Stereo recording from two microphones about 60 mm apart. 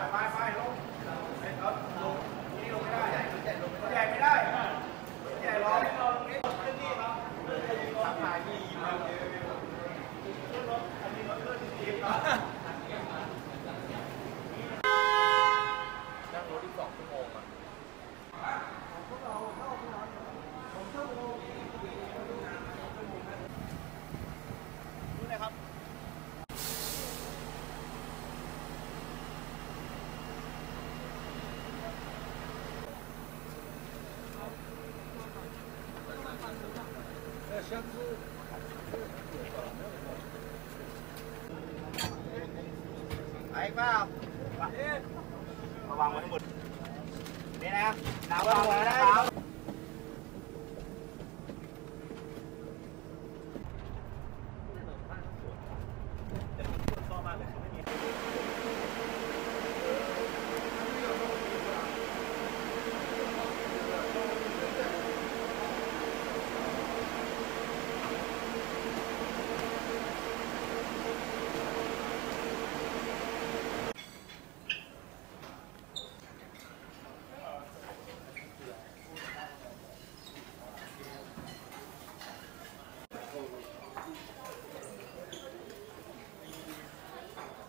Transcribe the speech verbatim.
ไปไปลงเออลงนี่ลงไม่ได้ใหญ่ไม่ได้ใหญ่รอรอตรงนี้เล่นนี่ครับทำลายที่ยิงเราเลยอันนี้เราเล่นที่ยิงเรานั่งรถที่สองชั่วโมงอ่ะพวกเราเข้าไปนอนผมเข้าไปนอนนี่นะครับ箱子。ไอ้ป้าระวังไว้ทั้งหมดนี่นะน้ำวางไว้นะครับ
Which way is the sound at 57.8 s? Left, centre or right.
Centre.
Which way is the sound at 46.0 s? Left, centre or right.
Right.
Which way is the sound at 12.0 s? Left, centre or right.
Centre.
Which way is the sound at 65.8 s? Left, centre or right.
Centre.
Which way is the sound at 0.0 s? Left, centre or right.
Centre.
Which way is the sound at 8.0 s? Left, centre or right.
Centre.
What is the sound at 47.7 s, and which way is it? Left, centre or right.
Speech, centre.